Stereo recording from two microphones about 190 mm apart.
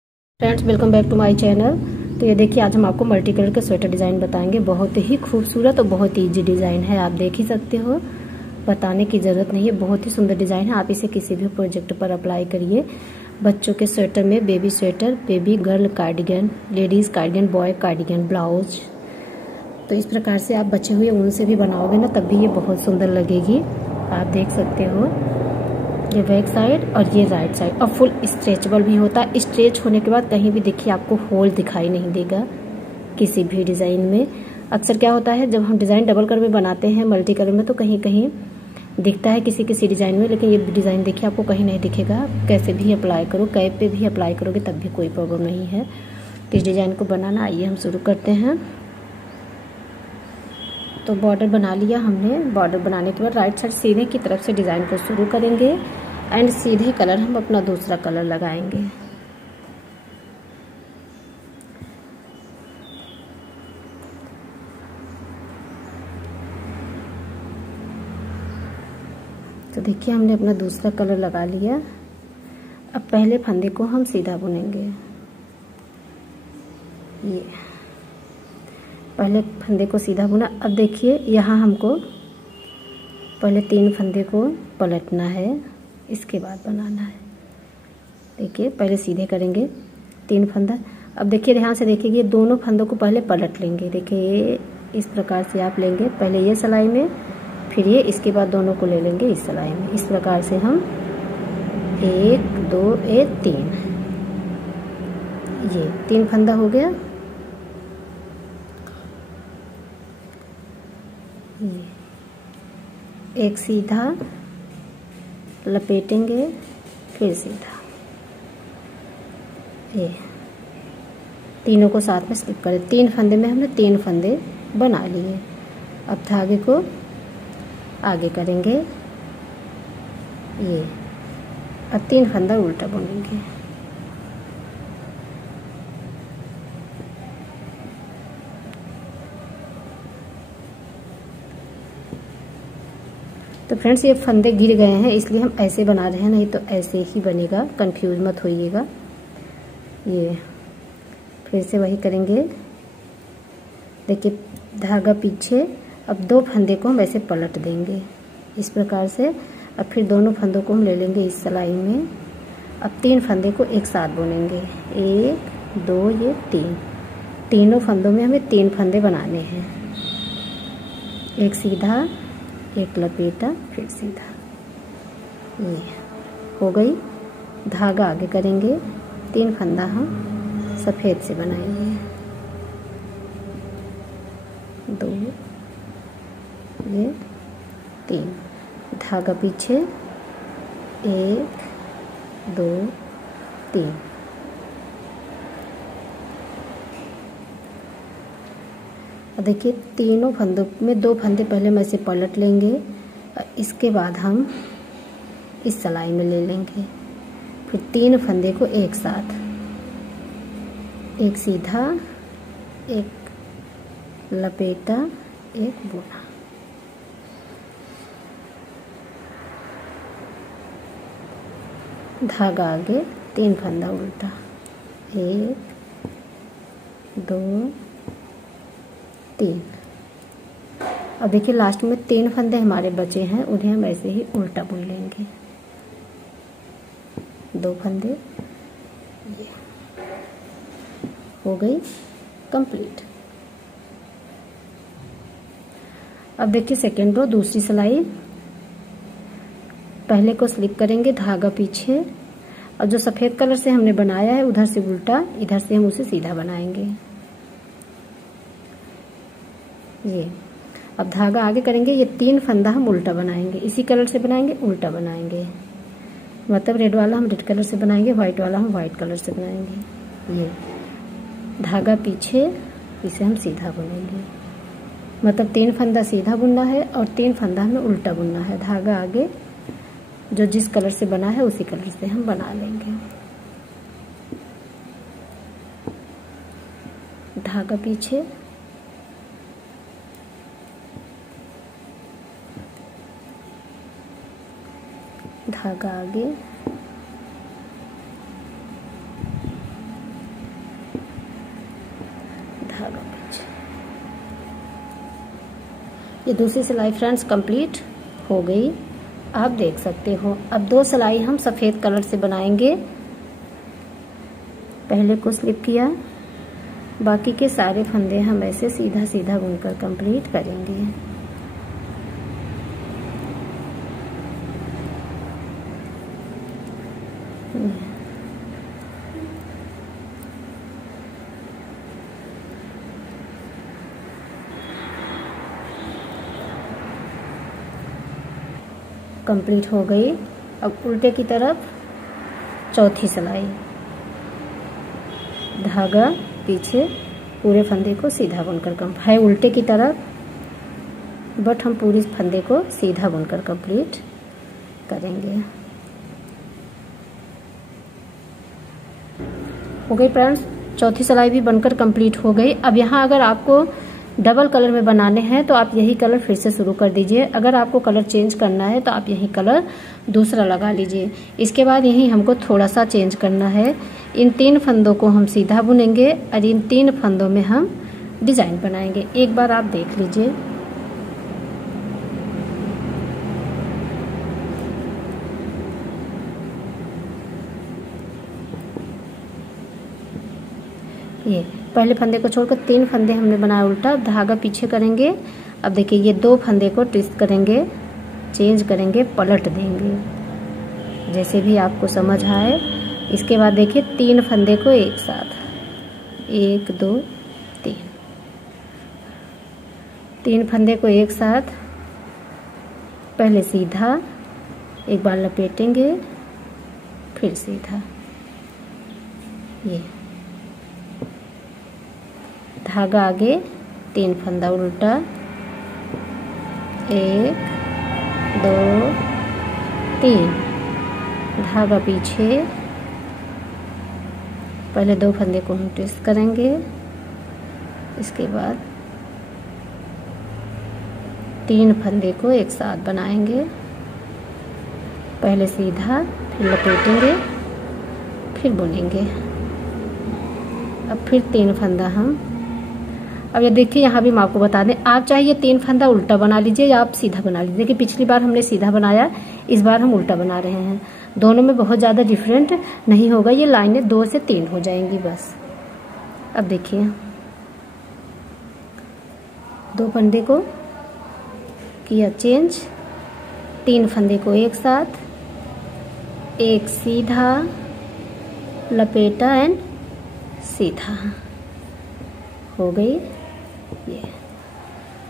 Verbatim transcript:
Friends welcome back to my channel. तो ये देखिए आज हम आपको मल्टी कलर के स्वेटर डिज़ाइन बताएंगे। बहुत ही खूबसूरत और बहुत ही इजी डिज़ाइन है, आप देख ही सकते हो, बताने की ज़रूरत नहीं है। बहुत ही सुंदर डिज़ाइन है, आप इसे किसी भी प्रोजेक्ट पर अप्लाई करिए। बच्चों के स्वेटर में baby sweater, baby girl cardigan, ladies cardigan, boy cardigan, blouse, तो इस प्रकार से आप बचे हुए ऊन से भी बनाओगे ना तब भी ये बहुत सुंदर लगेगी। आप देख सकते हो ये बैक साइड और ये राइट साइड, और फुल स्ट्रेचेबल भी होता है। स्ट्रेच होने के बाद कहीं भी देखिए आपको होल दिखाई नहीं देगा किसी भी डिज़ाइन में। अक्सर क्या होता है जब हम डिज़ाइन डबल कलर में बनाते हैं मल्टी कलर में तो कहीं कहीं दिखता है किसी किसी डिज़ाइन में, लेकिन ये डिज़ाइन देखिए आपको कहीं नहीं दिखेगा। कैसे भी अप्लाई करो, कैप पे भी अप्लाई करोगे तब भी कोई प्रॉब्लम नहीं है। तो इस डिज़ाइन को बनाना आइए हम शुरू करते हैं। तो बॉर्डर बना लिया हमने। बॉर्डर बनाने के बाद राइट साइड सीधे की तरफ से डिज़ाइन को शुरू करेंगे एंड सीधे कलर हम अपना दूसरा कलर लगाएंगे। तो देखिए हमने अपना दूसरा कलर लगा लिया। अब पहले फंदे को हम सीधा बुनेंगे। ये पहले फंदे को सीधा बुना। अब देखिए यहाँ हमको पहले तीन फंदे को पलटना है, इसके बाद बनाना है। देखिए पहले सीधे करेंगे तीन फंदा। अब देखिए ध्यान से देखिए ये दोनों फंदों को पहले पलट लेंगे। देखिए इस प्रकार से आप लेंगे, पहले ये सिलाई में फिर ये, इसके बाद दोनों को ले लेंगे इस सिलाई में। इस प्रकार से हम एक दो एक तीन, ये तीन फंदा हो गया। ये एक सीधा लपेटेंगे, फिर सीधा, ये तीनों को साथ में स्लिप करें। तीन फंदे में हमने तीन फंदे बना लिए। अब धागे को आगे करेंगे ये, अब तीन फंदा उल्टा बुनेंगे। तो फ्रेंड्स ये फंदे गिर गए हैं इसलिए हम ऐसे बना रहे हैं, नहीं तो ऐसे ही बनेगा, कंफ्यूज मत होइएगा। ये फिर से वही करेंगे। देखिए धागा पीछे, अब दो फंदे को हम ऐसे पलट देंगे इस प्रकार से। अब फिर दोनों फंदों को हम ले लेंगे इस सिलाई में। अब तीन फंदे को एक साथ बुनेंगे, एक दो ये तीन। तीनों फंदों में हमें तीन फंदे बनाने हैं, एक सीधा एक लपेटा फिर सीधा। ये हो गई। धागा आगे करेंगे, तीन फंदा हम सफ़ेद से बनाएंगे, दो ये तीन। धागा पीछे, एक दो तीन। देखिए तीनों फंदों में दो फंदे पहले हम ऐसे पलट लेंगे, इसके बाद हम इस सिलाई में ले लेंगे। फिर तीन फंदे को एक साथ, एक सीधा एक लपेटा एक बुना। धागा आगे, तीन फंदा उल्टा, एक दो तीन। अब देखिए लास्ट में तीन फंदे हमारे बचे हैं, उन्हें हम ऐसे ही उल्टा बुन लेंगे। दो फंदे, ये हो गई कंप्लीट। अब देखिए सेकेंड रो दूसरी सिलाई, पहले को स्लिप करेंगे, धागा पीछे, और जो सफेद कलर से हमने बनाया है उधर से उल्टा, इधर से हम उसे सीधा बनाएंगे। ये अब धागा आगे करेंगे, ये तीन फंदा हम उल्टा बनाएंगे, इसी कलर से बनाएंगे, उल्टा बनाएंगे, मतलब रेड वाला हम रेड कलर से बनाएंगे, व्हाइट वाला हम व्हाइट कलर से बनाएंगे। ये धागा पीछे, इसे हम सीधा बुनेंगे, मतलब तीन फंदा सीधा बुनना है और तीन फंदा हमें उल्टा बुनना है। धागा आगे जो जिस कलर से बना है उसी कलर से हम बना लेंगे। धागा पीछे, धागा आगे, धागा पीछे। ये दूसरी सिलाई फ्रेंड्स कंप्लीट हो गई, आप देख सकते हो। अब दो सिलाई हम सफेद कलर से बनाएंगे, पहले को स्लिप किया, बाकी के सारे फंदे हम ऐसे सीधा सीधा बुनकर कंप्लीट करेंगे। कंप्लीट हो गई। अब उल्टे की तरफ चौथी सिलाई, धागा पीछे, पूरे फंदे को सीधा बुनकर कम है उल्टे की तरफ, बट हम पूरी फंदे को सीधा बुनकर कंप्लीट करेंगे। हो गई फ्रेंड्स, चौथी सिलाई भी बनकर कंप्लीट हो गई। अब यहाँ अगर आपको डबल कलर में बनाने हैं तो आप यही कलर फिर से शुरू कर दीजिए, अगर आपको कलर चेंज करना है तो आप यही कलर दूसरा लगा लीजिए। इसके बाद यही हमको थोड़ा सा चेंज करना है, इन तीन फंदों को हम सीधा बुनेंगे और इन तीन फंदों में हम डिजाइन बनाएंगे। एक बार आप देख लीजिए, ये पहले फंदे को छोड़कर तीन फंदे हमने बनाया उल्टा, धागा पीछे करेंगे। अब देखिए ये दो फंदे को ट्विस्ट करेंगे, चेंज करेंगे, पलट देंगे, जैसे भी आपको समझ आए। इसके बाद देखिए तीन फंदे को एक साथ, एक दो तीन, तीन फंदे को एक साथ पहले सीधा, एक बार लपेटेंगे, फिर सीधा, ये धागा आगे, तीन फंदा उल्टा, एक दो तीन, धागा पीछे, पहले दो फंदे को हम ट्विस्ट करेंगे, इसके बाद तीन फंदे को एक साथ बनाएंगे, पहले सीधा, फिर लपेटेंगे, फिर बुनेंगे। अब फिर तीन फंदा हम, अब ये देखिए यहाँ भी मैं आपको बता दें, आप चाहिए तीन फंदा उल्टा बना लीजिए या आप सीधा बना लीजिए। देखिए पिछली बार हमने सीधा बनाया, इस बार हम उल्टा बना रहे हैं, दोनों में बहुत ज़्यादा डिफरेंट नहीं होगा, ये लाइनें दो से तीन हो जाएंगी बस। अब देखिए दो फंदे को किया चेंज, तीन फंदे को एक साथ, एक सीधा, लपेटा एंड सीधा, हो गई ये।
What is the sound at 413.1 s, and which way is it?
A woman's voice, 10° left (ahead or behind).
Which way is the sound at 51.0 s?
5° right (ahead or behind).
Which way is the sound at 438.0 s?
Centre (ahead or behind).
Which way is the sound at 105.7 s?
10° left (ahead or behind).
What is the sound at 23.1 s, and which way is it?
A woman's voice, 5° left (ahead or behind).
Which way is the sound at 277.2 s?
10° left (ahead or behind).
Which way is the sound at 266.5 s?
10° left (ahead or behind).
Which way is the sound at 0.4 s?
Centre (ahead or behind).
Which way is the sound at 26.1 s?
10° left (ahead or behind).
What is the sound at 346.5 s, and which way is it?
A woman's voice, 10° left (ahead or behind).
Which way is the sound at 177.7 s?
15° left (ahead or behind).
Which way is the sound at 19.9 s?
15° left (ahead or behind).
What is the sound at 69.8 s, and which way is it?
A woman's voice, 15° left (ahead or behind).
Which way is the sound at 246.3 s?
10° left (ahead or behind).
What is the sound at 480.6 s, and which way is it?
A woman's voice, 5° left (ahead or behind).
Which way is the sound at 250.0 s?
10° left (ahead or behind).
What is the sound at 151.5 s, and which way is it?
A woman's voice, 15° left (ahead or behind).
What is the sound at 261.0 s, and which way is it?
A woman's voice, 15° left (ahead or behind).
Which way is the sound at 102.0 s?
10° left (ahead or behind).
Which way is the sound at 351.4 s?
10° left (ahead or behind).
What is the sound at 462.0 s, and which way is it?
A woman's voice, 10° left (ahead or behind).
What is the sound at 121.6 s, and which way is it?
A woman's voice, 15° left (ahead or behind).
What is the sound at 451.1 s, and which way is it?
A woman's voice, 5° left (ahead or behind).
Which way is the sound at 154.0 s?
15° left (ahead or behind).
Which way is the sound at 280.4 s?
10° left (ahead or behind).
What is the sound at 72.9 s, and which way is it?
A woman's voice, 10° left (ahead or behind).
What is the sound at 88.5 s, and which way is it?
A woman's voice, 5° left (ahead or behind).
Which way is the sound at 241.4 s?
25° left (ahead or behind).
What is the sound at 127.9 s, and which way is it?
A woman's voice, 15° left (ahead or behind).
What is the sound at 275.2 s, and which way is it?
A woman's voice, 15° left (ahead or behind).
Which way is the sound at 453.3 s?
10° left (ahead or behind).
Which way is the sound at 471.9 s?
5° left (ahead or behind).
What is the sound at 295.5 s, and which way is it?
A woman's voice, 15° left (ahead or behind).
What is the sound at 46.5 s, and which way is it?
A woman's voice, centre (ahead or behind).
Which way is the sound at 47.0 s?
10° left (ahead or behind).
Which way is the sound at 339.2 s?
15° left (ahead or behind).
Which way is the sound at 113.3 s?
15° left (ahead or behind).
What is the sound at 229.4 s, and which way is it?
Speech, 15° left (ahead or behind).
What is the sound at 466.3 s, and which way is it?
A woman's voice, 10° left (ahead or behind).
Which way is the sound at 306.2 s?
15° left (ahead or behind).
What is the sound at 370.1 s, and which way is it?
A woman's voice, centre (ahead or behind).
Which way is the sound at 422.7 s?
10° left (ahead or behind).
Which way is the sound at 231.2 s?
15° left (ahead or behind).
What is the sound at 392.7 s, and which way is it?
A woman's voice, 10° left (ahead or behind).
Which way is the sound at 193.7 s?
15° left (ahead or behind).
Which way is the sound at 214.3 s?
15° left (ahead or behind).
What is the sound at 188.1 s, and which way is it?
A woman's voice, 15° left (ahead or behind).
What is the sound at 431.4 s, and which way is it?
A woman's voice, 10° left (ahead or behind).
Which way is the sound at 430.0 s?
10° left (ahead or behind).